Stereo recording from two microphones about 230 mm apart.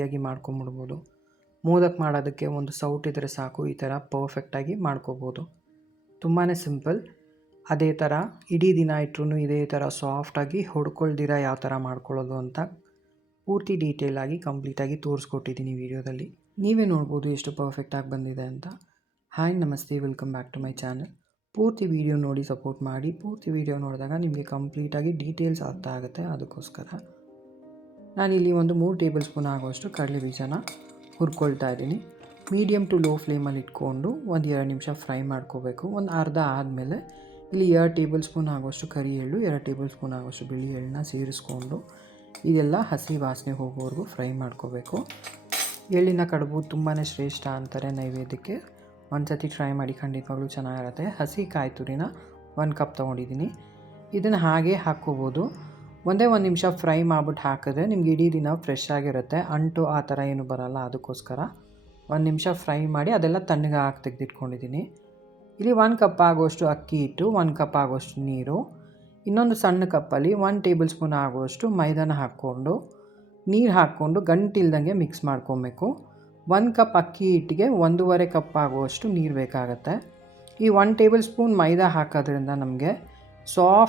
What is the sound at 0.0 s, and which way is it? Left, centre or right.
Speech, centre.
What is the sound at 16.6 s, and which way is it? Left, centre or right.
Speech, right.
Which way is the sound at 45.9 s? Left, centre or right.
Centre.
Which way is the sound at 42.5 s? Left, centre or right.
Right.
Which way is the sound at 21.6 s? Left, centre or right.
Right.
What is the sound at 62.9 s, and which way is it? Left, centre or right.
Speech, centre.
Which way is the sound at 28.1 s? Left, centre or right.
Right.